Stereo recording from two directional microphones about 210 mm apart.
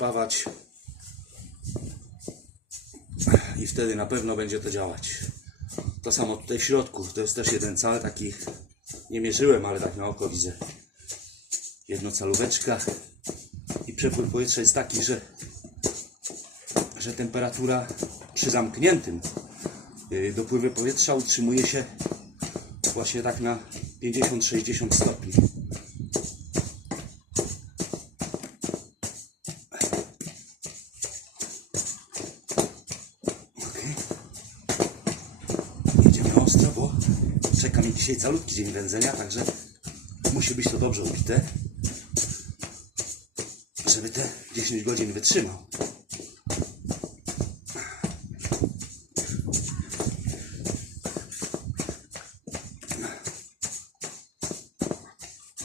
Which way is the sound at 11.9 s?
55° right (ahead or behind).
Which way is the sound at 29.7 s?
55° right (ahead or behind).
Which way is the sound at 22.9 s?
55° right (ahead or behind).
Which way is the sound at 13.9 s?
55° right (ahead or behind).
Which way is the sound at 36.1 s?
55° right (ahead or behind).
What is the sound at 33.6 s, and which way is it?
Wheeze, 55° right (ahead or behind).